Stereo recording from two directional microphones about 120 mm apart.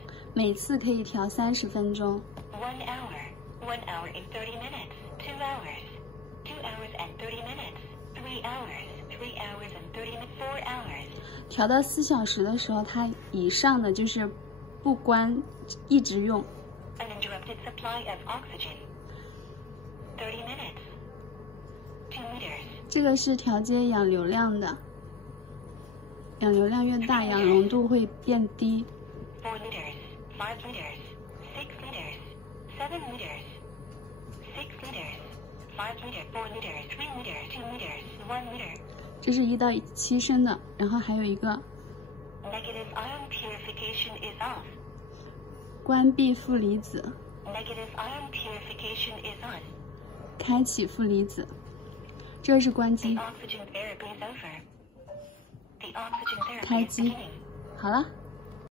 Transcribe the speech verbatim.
每次可以调三十分钟。One hour, one hour and thirty minutes. Two hours, two hours and thirty minutes. Three hours, three hours and thirty minutes. Four hours. 调到四小时的时候，它以上的就是不关，一直用。Uninterrupted supply of oxygen. Thirty minutes. Two meters. 这个是调节氧流量的，氧流量越大，氧浓度会变低。Four liters, five liters, six liters, seven liters, six liters, five liters, four liters, three liters, two liters, one liter. 这是一到七升的，然后还有一个。Negative ion purification is off. 关闭负离子。Negative ion purification is on. 开启负离子。这是关机。开机。好了。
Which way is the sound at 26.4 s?
55° left (ahead or behind).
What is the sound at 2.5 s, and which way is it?
Music, centre (ahead or behind).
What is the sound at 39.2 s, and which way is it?
A woman's voice, 55° left (ahead or behind).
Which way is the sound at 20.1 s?
15° left (ahead or behind).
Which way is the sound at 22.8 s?
55° left (ahead or behind).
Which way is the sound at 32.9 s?
20° left (ahead or behind).